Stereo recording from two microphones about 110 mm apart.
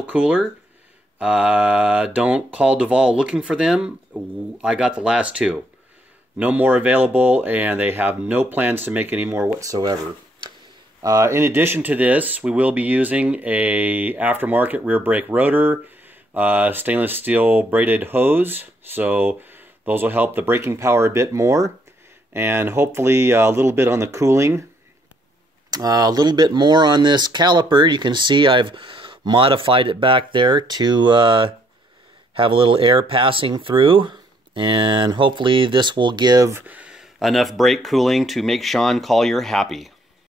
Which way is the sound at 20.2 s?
20° right (ahead or behind).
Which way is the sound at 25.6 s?
35° right (ahead or behind).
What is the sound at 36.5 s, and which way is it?
Speech, 15° right (ahead or behind).